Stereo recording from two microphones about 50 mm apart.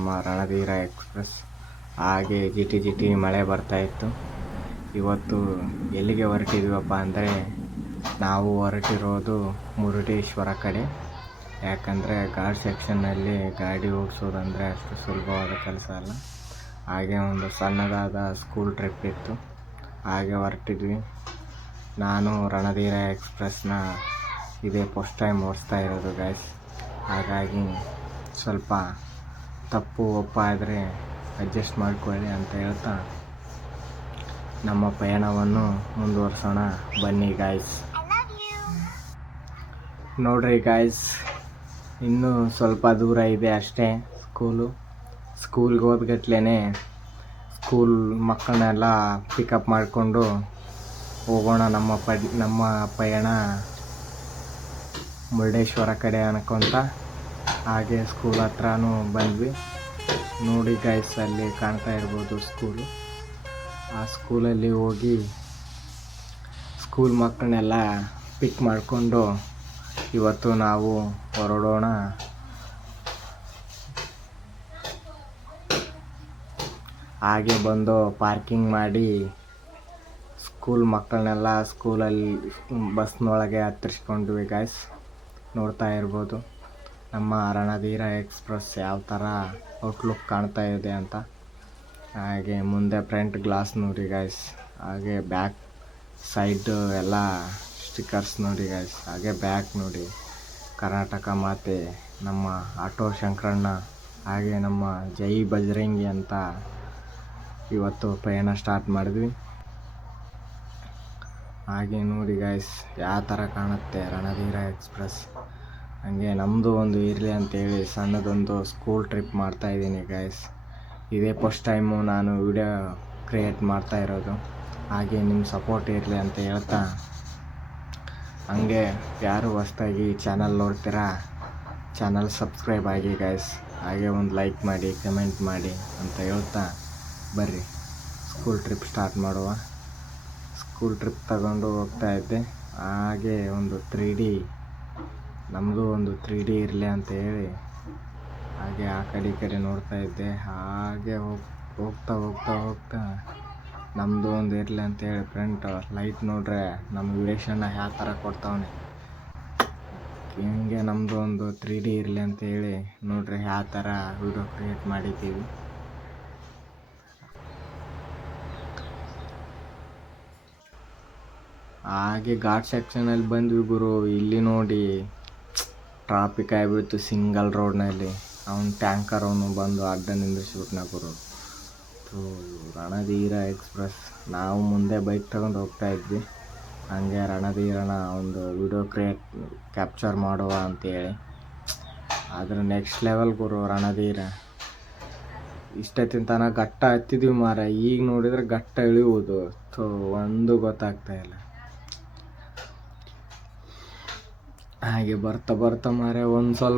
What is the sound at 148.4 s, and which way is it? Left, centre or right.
Vehicle, centre.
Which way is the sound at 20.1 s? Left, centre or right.
Right.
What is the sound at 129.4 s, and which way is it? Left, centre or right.
Speech, centre.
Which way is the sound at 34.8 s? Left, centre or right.
Centre.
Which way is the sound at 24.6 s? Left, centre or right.
Right.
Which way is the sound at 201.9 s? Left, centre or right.
Right.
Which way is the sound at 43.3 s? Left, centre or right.
Right.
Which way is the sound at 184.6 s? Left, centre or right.
Centre.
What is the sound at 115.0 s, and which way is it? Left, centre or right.
Speech, right.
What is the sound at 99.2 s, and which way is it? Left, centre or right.
Speech, right.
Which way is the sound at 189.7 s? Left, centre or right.
Right.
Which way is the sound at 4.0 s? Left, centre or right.
Centre.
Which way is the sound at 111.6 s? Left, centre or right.
Right.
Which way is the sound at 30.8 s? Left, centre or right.
Centre.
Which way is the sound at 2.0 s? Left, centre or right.
Right.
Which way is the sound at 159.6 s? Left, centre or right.
Right.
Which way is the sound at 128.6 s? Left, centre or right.
Centre.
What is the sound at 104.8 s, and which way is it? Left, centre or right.
Speech, right.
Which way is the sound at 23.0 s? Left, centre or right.
Right.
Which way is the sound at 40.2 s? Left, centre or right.
Right.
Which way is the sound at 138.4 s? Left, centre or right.
Centre.